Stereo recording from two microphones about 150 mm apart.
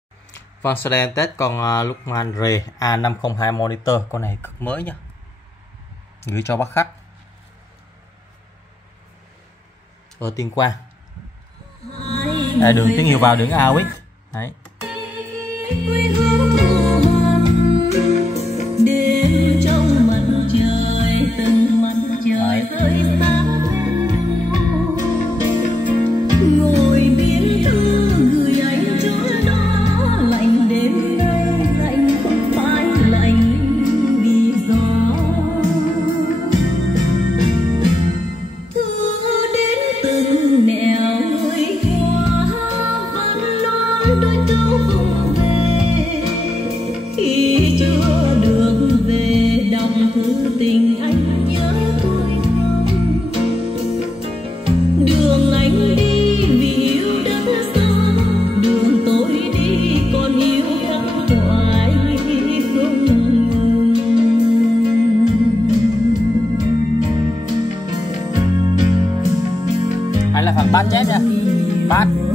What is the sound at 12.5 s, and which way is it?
Speech, 20° left (ahead or behind).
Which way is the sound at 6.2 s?
15° left (ahead or behind).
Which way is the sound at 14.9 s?
10° right (ahead or behind).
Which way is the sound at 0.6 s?
15° left (ahead or behind).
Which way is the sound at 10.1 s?
20° left (ahead or behind).